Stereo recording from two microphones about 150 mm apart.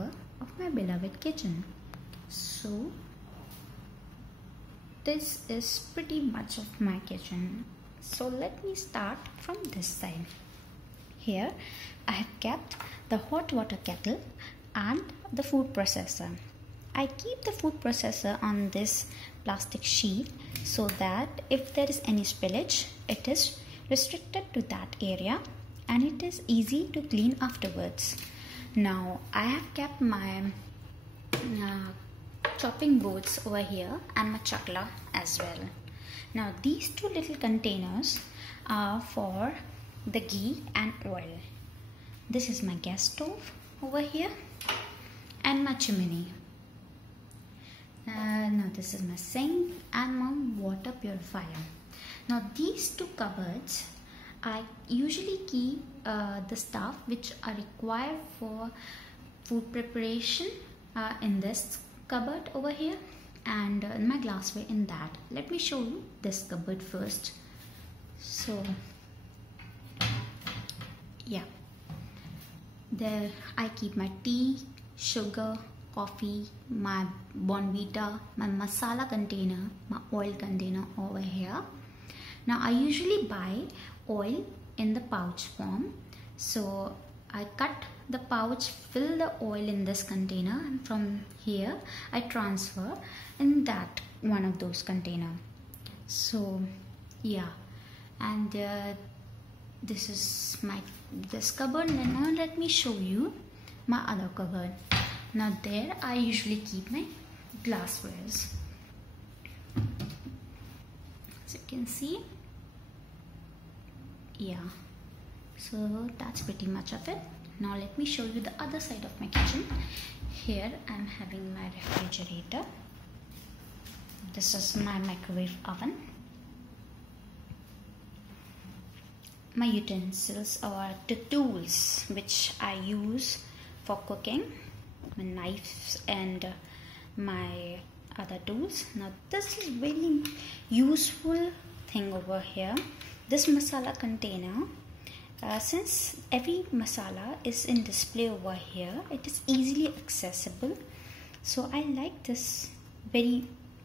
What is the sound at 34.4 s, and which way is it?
A woman's voice, centre (ahead or behind).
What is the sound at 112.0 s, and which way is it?
A woman's voice, centre (ahead or behind).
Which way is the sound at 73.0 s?
5° left (ahead or behind).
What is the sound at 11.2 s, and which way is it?
A woman's voice, centre (ahead or behind).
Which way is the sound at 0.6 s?
Centre (ahead or behind).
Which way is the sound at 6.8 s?
5° left (ahead or behind).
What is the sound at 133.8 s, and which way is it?
Speech, 5° left (ahead or behind).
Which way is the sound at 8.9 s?
5° left (ahead or behind).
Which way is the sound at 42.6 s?
5° left (ahead or behind).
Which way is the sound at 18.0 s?
Centre (ahead or behind).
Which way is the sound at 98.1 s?
10° left (ahead or behind).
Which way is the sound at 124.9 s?
5° left (ahead or behind).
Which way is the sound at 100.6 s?
10° left (ahead or behind).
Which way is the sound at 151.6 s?
10° left (ahead or behind).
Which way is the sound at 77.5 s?
5° left (ahead or behind).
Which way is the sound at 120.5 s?
10° left (ahead or behind).